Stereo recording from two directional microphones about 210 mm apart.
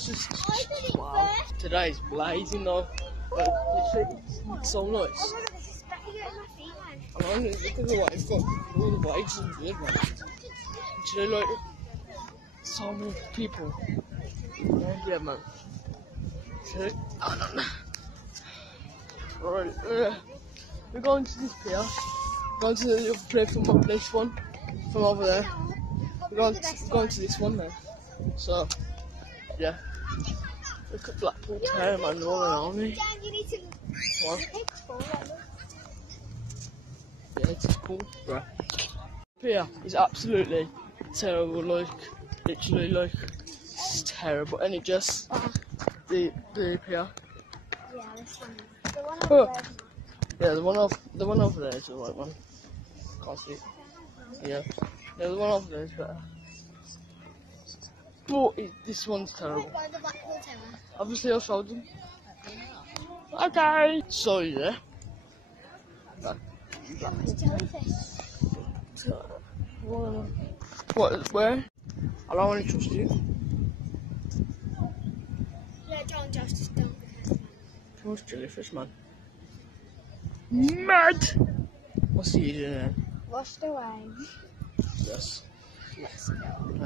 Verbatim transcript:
Wow, today's blazing though. But it's so nice. I'm only look at the way it's got all the blades and good, man. Do you know, like, so many people. Oh, yeah, man. So, I don't know. Alright, uh, we're going to this pier. Going to the little pier from this one, from over there. We're going to, we're going to this one now. So, yeah. Look at Blackpool Tower, man, all around me. Come on. Yeah, it's cool, bro. Pier is absolutely terrible, like, literally, like, it's terrible. And it just, the, the pier. Yeah, this one. The one over oh. there. Yeah, the one over, the one over there is the right one. Can't see it. Yeah. Yeah, the one over there is better. But it, this one's terrible. Obviously, I'll show them. Okay. So yeah. That, that. What? Where? I don't want to trust you. No, don't just don't. Trust jellyfish, man. Mad. What's the eating then? Washed away. Yes. Let's go.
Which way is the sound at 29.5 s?
5° right (ahead or behind).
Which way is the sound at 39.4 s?
10° right (ahead or behind).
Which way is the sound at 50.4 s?
15° right (ahead or behind).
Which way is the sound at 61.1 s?
5° left (ahead or behind).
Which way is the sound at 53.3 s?
15° right (ahead or behind).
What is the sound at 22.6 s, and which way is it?
Speech, 20° right (ahead or behind).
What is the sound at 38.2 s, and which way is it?
Cat, 5° left (ahead or behind).